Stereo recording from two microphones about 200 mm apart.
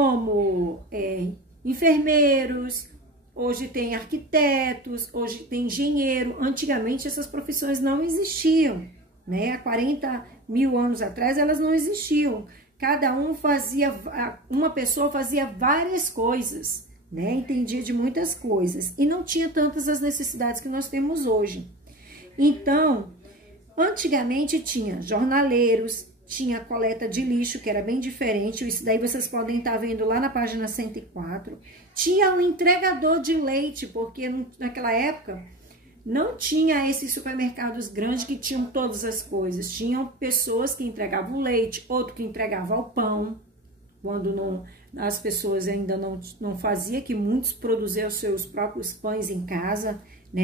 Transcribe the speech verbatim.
como é, enfermeiros, hoje tem arquitetos, hoje tem engenheiro. Antigamente essas profissões não existiam, né? Há quarenta mil anos atrás elas não existiam. Cada um fazia, uma pessoa fazia várias coisas, né? Entendia de muitas coisas e não tinha tantas as necessidades que nós temos hoje. Então, antigamente tinha jornaleiros, tinha a coleta de lixo, que era bem diferente, isso daí vocês podem estar vendo lá na página cento e quatro. Tinha um entregador de leite, porque naquela época não tinha esses supermercados grandes que tinham todas as coisas. Tinham pessoas que entregavam leite, outro que entregava o pão, quando não, as pessoas ainda não, não faziam, que muitos produziam seus próprios pães em casa, né?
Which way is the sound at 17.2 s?
45° right (ahead or behind).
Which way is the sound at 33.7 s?
45° right (ahead or behind).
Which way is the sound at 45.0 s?
50° right (ahead or behind).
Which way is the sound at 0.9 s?
45° right (ahead or behind).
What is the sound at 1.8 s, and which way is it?
Speech, 45° right (ahead or behind).